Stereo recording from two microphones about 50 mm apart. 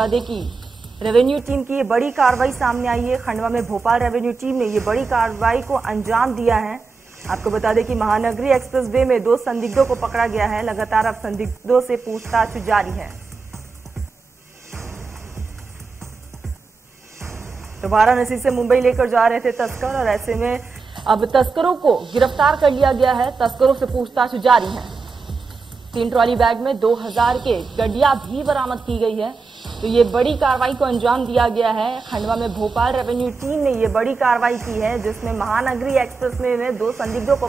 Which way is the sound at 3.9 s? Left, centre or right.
Centre.